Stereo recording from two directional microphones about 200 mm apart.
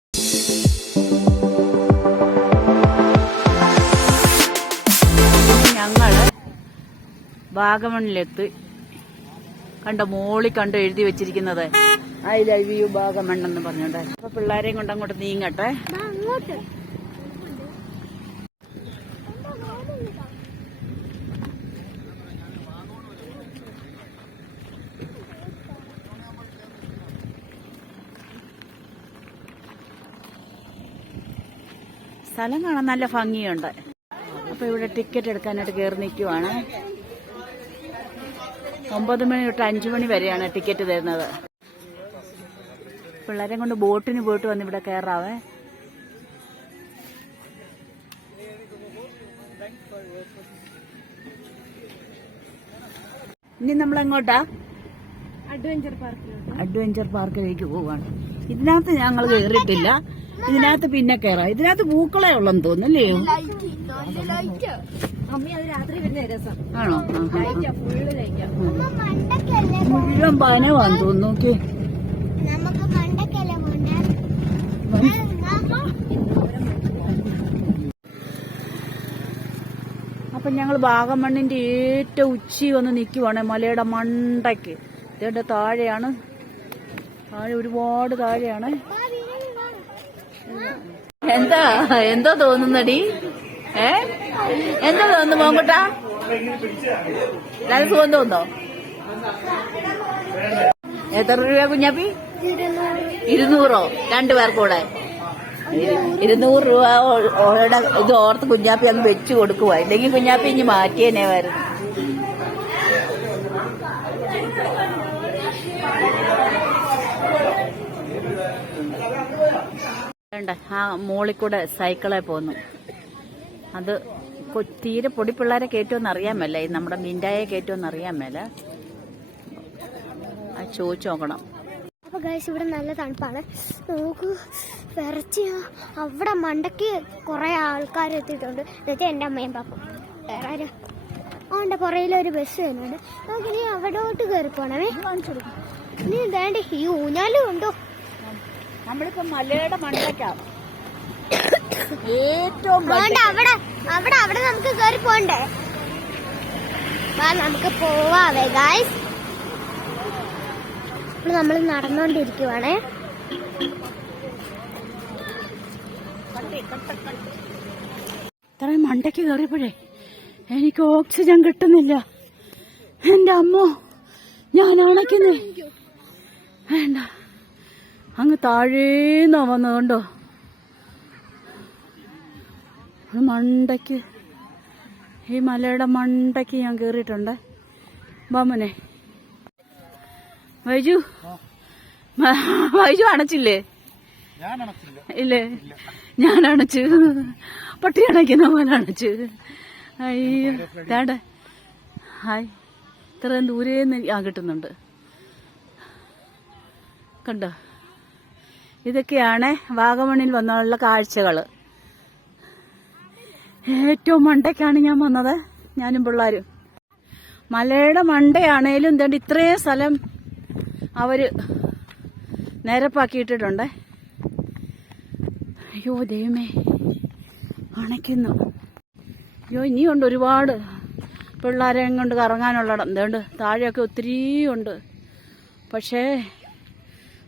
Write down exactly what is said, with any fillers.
ഞങ്ങള് വാഗമണ്ണിലെത്തി. കണ്ട മോളി കണ്ട് എഴുതി വെച്ചിരിക്കുന്നത് ഐ ലവ് യു വാഗമൺ എന്ന് പറഞ്ഞോണ്ട്. അപ്പൊ പിള്ളേരെയും കൊണ്ട് അങ്ങോട്ട് നീങ്ങട്ടെ. സ്ഥലം കാണാൻ നല്ല ഭംഗിയുണ്ട്. അപ്പൊ ഇവിടെ ടിക്കറ്റ് എടുക്കാനായിട്ട് കയറി നിൽക്കുവാണ്. ഒമ്പത് മണി തൊട്ട് അഞ്ചു മണി വരെയാണ് ടിക്കറ്റ് തരുന്നത്. പിള്ളേരെ കൊണ്ട് ബോട്ടിന് പോയിട്ട് വന്ന് ഇവിടെ കയറാവേ. ഇനി നമ്മളെങ്ങോട്ടാ? അഡ്വഞ്ചർ പാർക്കിലോട്ട്. അഡ്വഞ്ചർ പാർക്കിലേക്ക് പോവാണ്. ഇതിനകത്ത് ഞങ്ങൾ കയറിയിട്ടില്ല. ഇതിനകത്ത് പിന്നെ കയറാം. ഇതിനകത്ത് പൂക്കളെ ഉള്ളെന്ന് തോന്നുന്നല്ലേ? ആണോ? മുഴുവൻ പനവാന്ന് തോന്നുന്നു. നോക്കി അപ്പൊ ഞങ്ങൾ വാഗമണ്ണിന്റെ ഏറ്റവും ഉച്ചി വന്ന് നിൽക്കുവാണ്. മലയുടെ മണ്ടയ്ക്ക്. ഇതിന്റെ താഴെയാണ്. താഴെ ഒരുപാട് താഴെയാണ്. എന്താ എന്തോ തോന്നുന്നടി? ഏ എന്താ തോന്നുന്നു മോങ്കുട്ടാ? നല്ല സുഖം തോന്നോ? എത്ര രൂപ കുഞ്ഞാപ്പി? ഇരുന്നൂറോ? രണ്ടുപേർക്കൂടെ ഇരുന്നൂറ് രൂപ ഇത് ഓർത്ത് കുഞ്ഞാപ്പി അങ്ങ് വെച്ചു കൊടുക്കുവാ. ഇല്ലെങ്കിൽ കുഞ്ഞാപ്പി ഇനി മാറ്റിയേനെ വരുന്നു. ആ മോളിക്കൂടെ സൈക്കിളെ പോന്നു. അത് തീരെ പൊടി പിള്ളേരെ കയറ്റുമെന്ന് അറിയാൻ മേല. ഈ നമ്മുടെ മിൻഡായെ കയറ്റുമെന്ന് അറിയാൻ മേല. അത് ചോദിച്ചു നോക്കണം. അപ്പൊ ഗൈസ് ഇവിടെ നല്ല തണുപ്പാണ്. നോക്കൂ വിറച്ച് അവിടെ മണ്ടയ്ക്ക് കുറെ ആൾക്കാർ എത്തിയിട്ടുണ്ട്. എന്നുവെച്ചാൽ എൻ്റെ അമ്മയും പാപ്പും വേറെ ആരാ? അവൻ്റെ പുറയിലൊരു ബസ് വരുന്നുണ്ട്. നമുക്ക് ഇനി അവിടോട്ട് കയറി പോണേ. കാണിച്ചു കൊടുക്കും. ഇനി വേണ്ട ഈ ഊഞ്ഞാലും ഉണ്ടോ? നമ്മളിപ്പോ മലയുടെ മണ്ടയ്ക്കാണ്. ഏറ്റവും അവിടെ അവിടെ അവിടെ നമുക്ക് കയറി പോണ്ടേ? നമുക്ക് പോവാവേ ഗൈസ്. ഇപ്പോൾ നമ്മൾ നടന്നുകൊണ്ടിരിക്കുവാണേ. ഇത്രയും മണ്ടയ്ക്ക് കയറിയപ്പോഴേ എനിക്ക് ഓക്സിജൻ കിട്ടുന്നില്ല. എന്റെ അമ്മോ, ഞാൻ അണക്കുന്നേ വേണ്ട. അങ്ങ് താഴേന്നാ വന്നതുകൊണ്ടോ മണ്ടയ്ക്ക്. ഈ മലയുടെ മണ്ടയ്ക്ക് ഞാൻ കയറിയിട്ടുണ്ട്. ബാമനെ വൈജു വൈജു അണച്ചില്ലേ? ഇല്ലേ, ഞാൻ അണച്ചു. പട്ടി അണയ്ക്കുന്ന പോലെ അണച്ചു. അയ്യോ വേണ്ട. ഹായ്, ഇത്രയും ദൂരേന്ന് ആ കിട്ടുന്നുണ്ട്. കണ്ടോ? ഇതൊക്കെയാണ് വാഗമണ്ണിൽ വന്നുള്ള കാഴ്ചകൾ. ഏറ്റവും മണ്ടയ്ക്കാണ് ഞാൻ വന്നത്, ഞാനും പിള്ളേരും. മലയുടെ മണ്ടയാണേലും എന്താണ്ട് ഇത്രയും സ്ഥലം അവര് നിരപ്പാക്കിയിട്ടിട്ടുണ്ട്. അയ്യോ ദൈവമേ, അണയ്ക്കുന്നു. അയ്യോ ഇനിയുണ്ട് ഒരുപാട് പിള്ളേരെ കൊണ്ട് കറങ്ങാനുള്ള. എന്തുകൊണ്ട് താഴെയൊക്കെ ഒത്തിരി ഉണ്ട്. പക്ഷേ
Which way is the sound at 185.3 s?
10° right (ahead or behind).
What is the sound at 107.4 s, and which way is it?
A woman's voice, 15° right (ahead or behind).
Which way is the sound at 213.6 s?
10° right (ahead or behind).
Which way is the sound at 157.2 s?
Centre (ahead or behind).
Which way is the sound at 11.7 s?
30° left (ahead or behind).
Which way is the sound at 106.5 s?
30° left (ahead or behind).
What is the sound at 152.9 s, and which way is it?
Speech, centre (ahead or behind).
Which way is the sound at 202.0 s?
10° left (ahead or behind).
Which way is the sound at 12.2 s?
15° left (ahead or behind).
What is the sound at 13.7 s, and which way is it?
Speech, 10° right (ahead or behind).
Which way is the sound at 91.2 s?
10° right (ahead or behind).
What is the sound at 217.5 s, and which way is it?
Speech, 10° right (ahead or behind).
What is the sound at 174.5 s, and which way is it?
Speech, 25° right (ahead or behind).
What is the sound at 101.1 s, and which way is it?
A woman's voice, 15° right (ahead or behind).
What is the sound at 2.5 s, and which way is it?
Music, centre (ahead or behind).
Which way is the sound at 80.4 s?
10° right (ahead or behind).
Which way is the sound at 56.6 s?
15° right (ahead or behind).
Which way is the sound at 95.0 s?
10° right (ahead or behind).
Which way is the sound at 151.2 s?
10° left (ahead or behind).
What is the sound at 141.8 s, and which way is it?
Speech, centre (ahead or behind).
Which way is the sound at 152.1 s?
25° left (ahead or behind).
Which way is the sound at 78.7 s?
60° right (ahead or behind).